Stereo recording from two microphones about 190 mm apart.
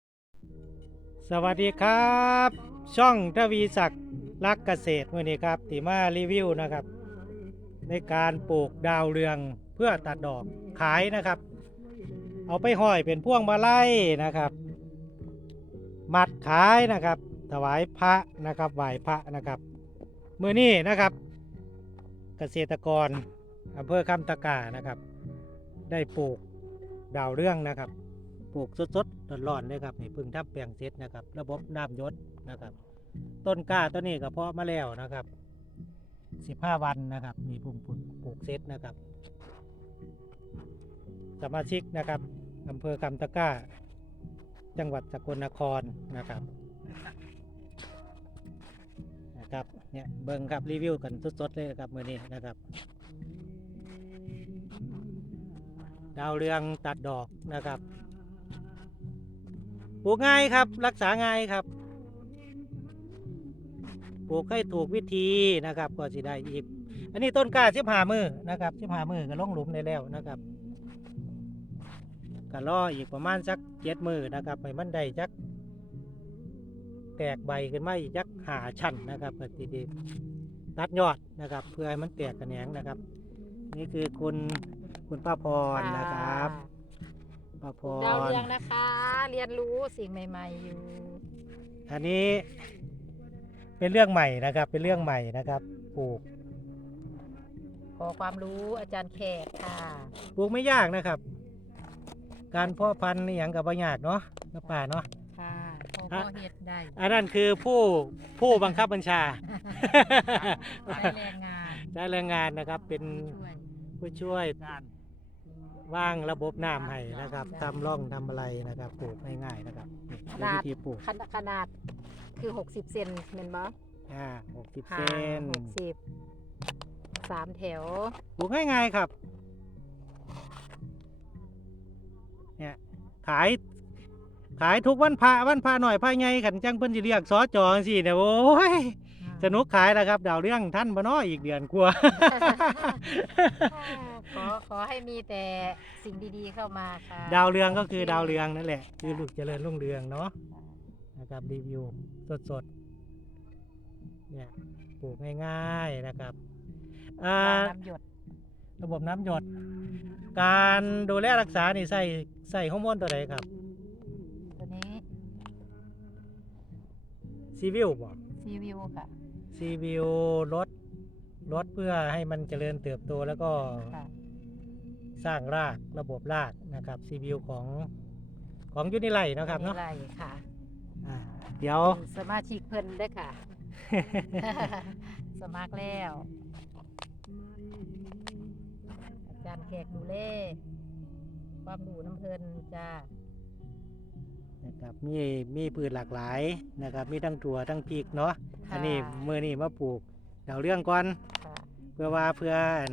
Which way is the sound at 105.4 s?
40° left (ahead or behind).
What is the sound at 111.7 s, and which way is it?
A man's voice, 5° left (ahead or behind).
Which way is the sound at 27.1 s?
15° left (ahead or behind).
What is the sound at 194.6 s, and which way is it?
A man's voice, 5° left (ahead or behind).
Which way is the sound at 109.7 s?
5° left (ahead or behind).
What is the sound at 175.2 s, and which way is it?
Speech, 5° left (ahead or behind).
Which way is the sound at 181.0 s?
15° left (ahead or behind).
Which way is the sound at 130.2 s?
Centre (ahead or behind).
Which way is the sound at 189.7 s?
10° right (ahead or behind).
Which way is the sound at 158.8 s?
5° left (ahead or behind).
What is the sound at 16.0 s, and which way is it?
Music, 5° left (ahead or behind).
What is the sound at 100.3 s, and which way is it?
A man's voice, 5° left (ahead or behind).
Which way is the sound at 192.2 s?
Centre (ahead or behind).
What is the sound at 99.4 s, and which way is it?
Speech, 35° left (ahead or behind).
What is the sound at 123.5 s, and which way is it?
Speech, 10° right (ahead or behind).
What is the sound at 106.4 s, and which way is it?
Speech, 65° left (ahead or behind).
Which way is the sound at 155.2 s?
5° left (ahead or behind).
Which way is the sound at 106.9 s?
5° left (ahead or behind).